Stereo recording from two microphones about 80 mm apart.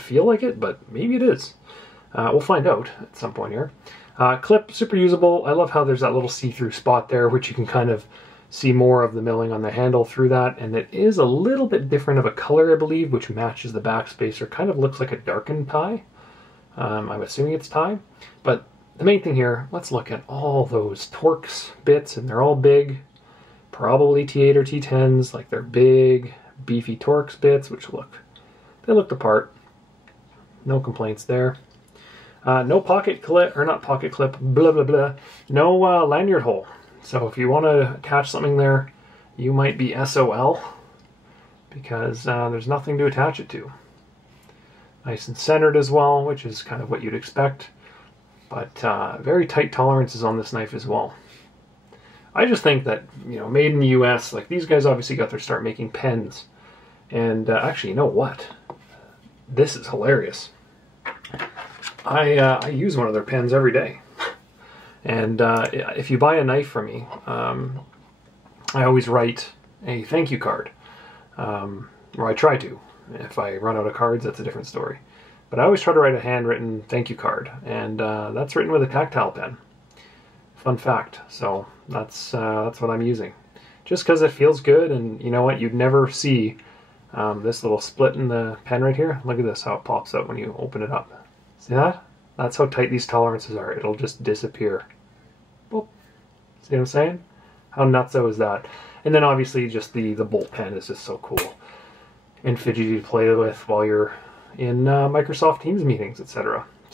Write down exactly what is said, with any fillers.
feel like it, but maybe it is. Uh, we'll find out at some point here. Uh, clip, super usable. I love how there's that little see-through spot there, which you can kind of see more of the milling on the handle through that, and it is a little bit different of a color, I believe, which matches the backspacer. Kind of looks like a darkened tie. Um, I'm assuming it's tie. But the main thing here, let's look at all those Torx bits, and they're all big. Probably T eight or T tens, like they're big, beefy Torx bits, which look, they look the part. No complaints there. Uh, no pocket clip, or not pocket clip, blah blah blah. No uh, lanyard hole. So if you want to attach something there, you might be S O L, because uh, there's nothing to attach it to. Nice and centered as well, which is kind of what you'd expect. But uh, very tight tolerances on this knife as well. I just think that, you know, made in the U S, like these guys obviously got their start making pens. And uh, actually, you know what? This is hilarious. I, uh, I use one of their pens every day. And uh, if you buy a knife from me, um, I always write a thank you card. Um, or I try to. If I run out of cards, that's a different story. But I always try to write a handwritten thank you card. And uh, that's written with a tactile pen. Fun fact. So that's, uh, that's what I'm using. Just because it feels good, and you know what? You'd never see um, this little split in the pen right here. Look at this, how it pops out when you open it up. See that? That's how tight these tolerances are. It'll just disappear. Boop. See what I'm saying? How nutso is that? And then obviously just the, the bolt pen is just so cool and fidgety to play with while you're in uh, Microsoft Teams meetings, et cetera.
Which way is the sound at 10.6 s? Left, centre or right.
Left.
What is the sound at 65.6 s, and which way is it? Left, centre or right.
Speech, left.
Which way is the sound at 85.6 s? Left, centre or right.
Centre.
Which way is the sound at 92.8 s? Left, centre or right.
Centre.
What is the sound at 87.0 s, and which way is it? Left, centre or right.
Speech, centre.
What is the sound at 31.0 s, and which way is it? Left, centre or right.
Speech, left.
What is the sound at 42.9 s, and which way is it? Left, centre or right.
Speech, centre.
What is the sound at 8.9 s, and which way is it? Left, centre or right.
Speech, centre.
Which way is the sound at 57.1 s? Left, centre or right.
Left.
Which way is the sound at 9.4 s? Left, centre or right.
Left.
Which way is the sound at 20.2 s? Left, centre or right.
Left.